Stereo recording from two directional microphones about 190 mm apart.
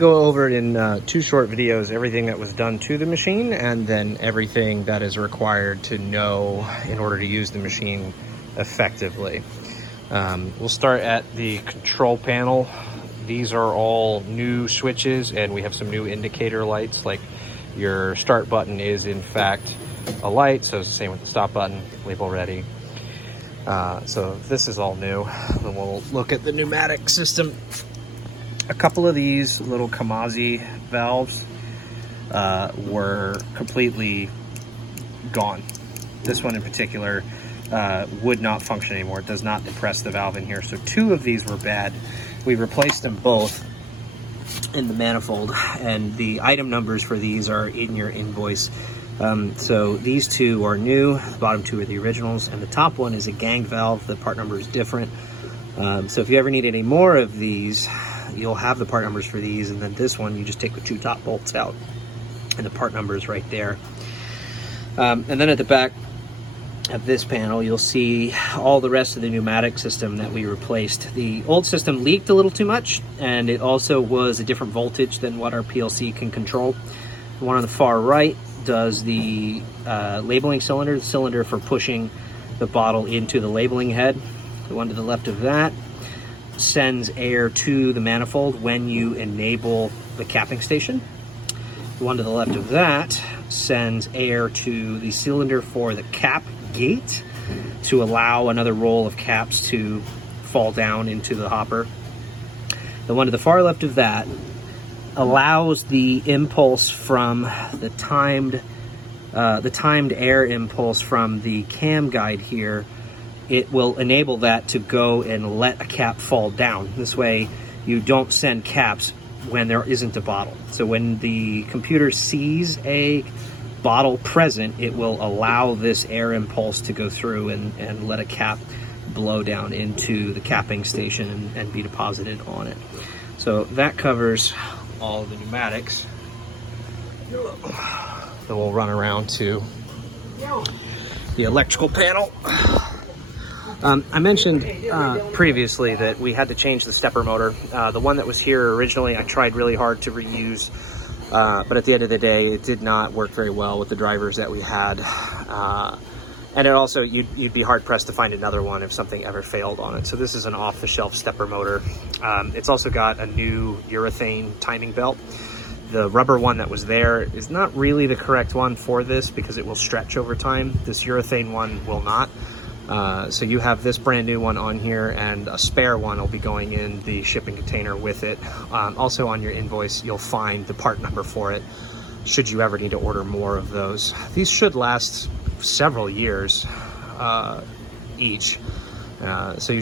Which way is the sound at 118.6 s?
10° right (ahead or behind).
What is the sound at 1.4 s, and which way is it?
Speech, 15° right (ahead or behind).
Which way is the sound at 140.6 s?
35° right (ahead or behind).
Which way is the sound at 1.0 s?
30° right (ahead or behind).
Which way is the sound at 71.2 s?
10° right (ahead or behind).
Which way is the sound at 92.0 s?
10° right (ahead or behind).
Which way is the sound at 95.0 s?
10° right (ahead or behind).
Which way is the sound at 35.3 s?
15° right (ahead or behind).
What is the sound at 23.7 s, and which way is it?
Speech, 15° right (ahead or behind).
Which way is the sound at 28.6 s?
15° right (ahead or behind).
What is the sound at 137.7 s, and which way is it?
Speech, 10° right (ahead or behind).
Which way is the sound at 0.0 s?
20° right (ahead or behind).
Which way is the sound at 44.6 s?
15° right (ahead or behind).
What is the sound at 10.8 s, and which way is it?
Speech, 5° right (ahead or behind).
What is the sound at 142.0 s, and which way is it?
Speech, 15° right (ahead or behind).